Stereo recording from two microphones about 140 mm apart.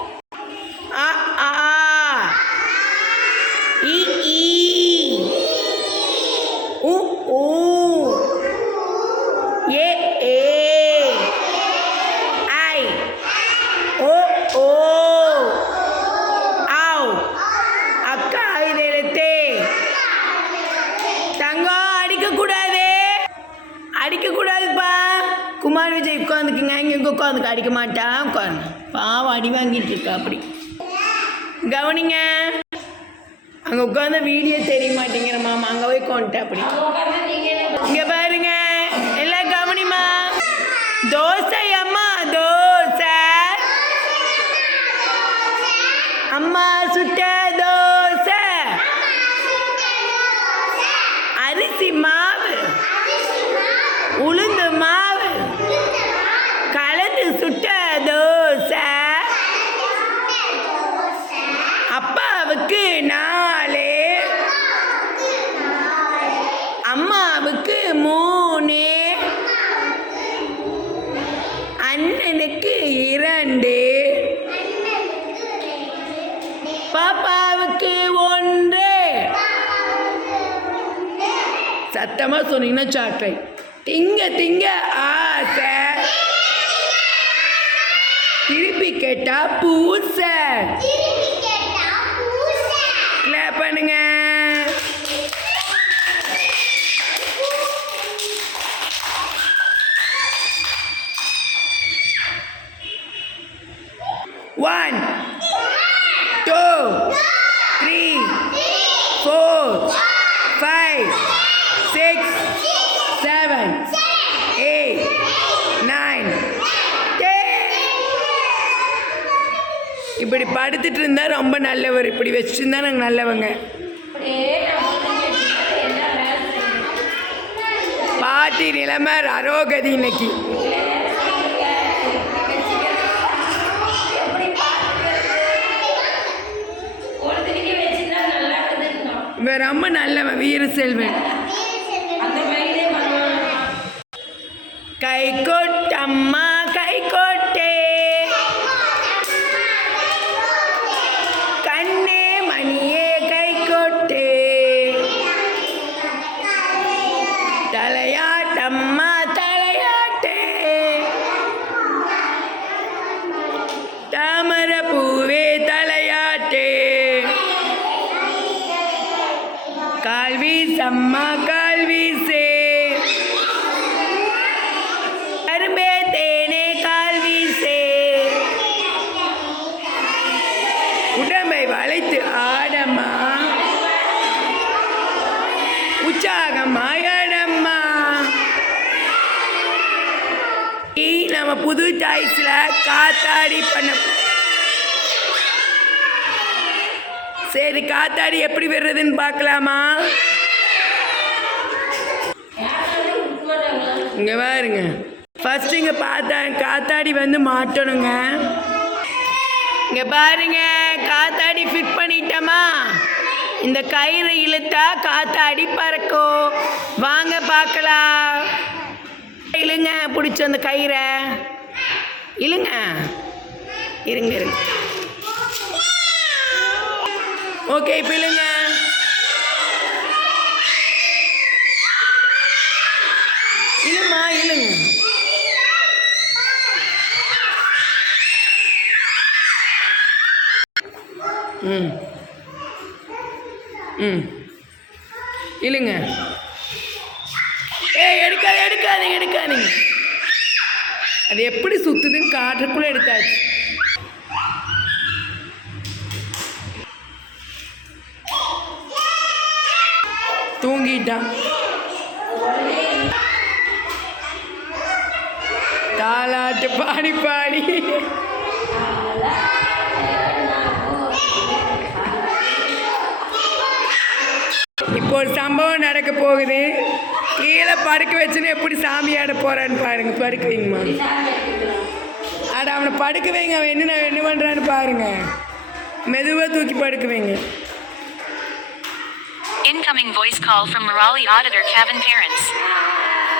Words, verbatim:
अ आ इ ई उ ऊ ए ए आई ओ ओ आओ அக்கா இதை எடுத்து தங்கம் அடிக்கக்கூடாது அடிக்கக்கூடாதுப்பா. குமார் விஜய் உட்காந்துக்குங்க, இங்கே இங்கே உட்காந்துக்க, அடிக்க மாட்டான். உட்காந்து பாவம் அடி வாங்கிட்டு இருக்கா. அப்படி கவனிங்க, அங்கே உட்காந்து வீடியோ தெரிய மாட்டேங்கிற மாமா, அங்கே போய் கொண்டுட்டேன். அப்படி இங்கே பாருங்க, எல்லாம் கவனிமா. தோசை அம்மா, தோசை அம்மா சுட்ட தோசை, அரிசி மாவு உளுந்து மாவு கலந்து சுட்ட தோசை, அப்பாவுக்கு நாலு அம்மாவுக்கு மூணு அண்ணனுக்கு இரண்டு பாப்பாவுக்கு ஒன்று. சத்தமாக சொன்னீங்கன்னா சாக்லேட். திங்க திங்க ஆசை, திருப்பி கேட்டா பூசை. கிளாப் பண்ணுங்க. One two three four five six seven eight nine ten. இப்படி படுத்துட்டு இருந்தா ரொம்ப நல்லவர். இப்படி வச்சுருந்தா நாங்கள் நல்லவங்க. பாட்டி நிலைமை அரோகதி இன்னைக்கு. ரொம்ப நல்லவன் வீர செல்வன். கை கொட்டம்மா கை கொட்டே, கண்ணே மணியே கை கொட்டே, தலையாட்டம்மா தலையாட்டே, தாமர பூவே தலையாட்டே, கால் வீசம்மா கால் வீசே, கரும்பே தேனே கால் வீசே, உடம்பை வளைத்து ஆடம்மா உற்சாகமாயடம்மா. நம்ம புது டாய்ஸ்ல காத்தாடி பண்ண. சரி, காத்தாடி எப்படி வர்றதுன்னு பார்க்கலாமா? இங்கே பாருங்க, ஃபர்ஸ்ட் இங்கே பார்த்தா காத்தாடி வந்து மாட்டணுங்க. இங்கே பாருங்க, காத்தாடி ஃபிட் பண்ணிட்டோமா? இந்த கயிறை இழுத்தா காத்தாடி பறக்கும். வாங்க பார்க்கலாம். இழுங்க, பிடிச்ச அந்த கயிறை இழுங்க. இருங்க இருங்க. ஓகே, இப்போ இழுங்க. இழுமா இழுங்க. ம் ம் இழுங்க. ஏ எடுக்காது எடுக்காதீங்க எடுக்காதீங்க. அது எப்படி சுற்றுதுன்னு காட்டுக்குள்ளே எடுத்தாச்சு. தூங்கிட்டான். தாலாட்டு பாடி பாடி இப்போ ஒரு சம்பவம் நடக்க போகுது. கீழே படுக்க வச்சுன்னு எப்படி சாமி ஆட போறான்னு பாருங்க. படுக்க வைங்கம்மா. அட அவனை படுக்க வைங்க. அவன் என்ன என்ன பண்ணுறான்னு பாருங்க. மெதுவாக தூக்கி படுக்க வைங்க. Incoming voice call from Morali auditor Kevin Parents.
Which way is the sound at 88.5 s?
20° right (ahead or behind).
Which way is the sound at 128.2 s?
10° right (ahead or behind).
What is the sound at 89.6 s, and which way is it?
A woman's voice, 40° right (ahead or behind).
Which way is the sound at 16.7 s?
10° right (ahead or behind).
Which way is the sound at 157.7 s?
30° right (ahead or behind).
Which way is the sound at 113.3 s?
35° right (ahead or behind).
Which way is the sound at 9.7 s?
10° right (ahead or behind).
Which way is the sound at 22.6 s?
10° right (ahead or behind).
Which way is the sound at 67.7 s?
25° right (ahead or behind).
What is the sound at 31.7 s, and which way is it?
Speech, 5° right (ahead or behind).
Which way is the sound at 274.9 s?
5° right (ahead or behind).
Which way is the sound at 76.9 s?
30° right (ahead or behind).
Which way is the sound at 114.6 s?
20° right (ahead or behind).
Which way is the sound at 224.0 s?
5° right (ahead or behind).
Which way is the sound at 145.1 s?
10° right (ahead or behind).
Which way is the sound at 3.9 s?
5° right (ahead or behind).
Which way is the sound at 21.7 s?
20° right (ahead or behind).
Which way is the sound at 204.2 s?
5° right (ahead or behind).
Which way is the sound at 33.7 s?
10° right (ahead or behind).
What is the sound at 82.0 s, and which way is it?
A man's voice, 30° right (ahead or behind).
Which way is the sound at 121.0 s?
5° right (ahead or behind).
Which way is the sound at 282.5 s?
20° right (ahead or behind).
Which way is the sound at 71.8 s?
20° right (ahead or behind).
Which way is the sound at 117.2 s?
20° right (ahead or behind).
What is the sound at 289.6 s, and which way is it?
Speech, 90° left.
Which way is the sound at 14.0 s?
15° right (ahead or behind).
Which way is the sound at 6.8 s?
15° right (ahead or behind).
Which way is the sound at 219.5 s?
5° right (ahead or behind).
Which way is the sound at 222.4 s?
10° right (ahead or behind).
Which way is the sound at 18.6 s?
15° right (ahead or behind).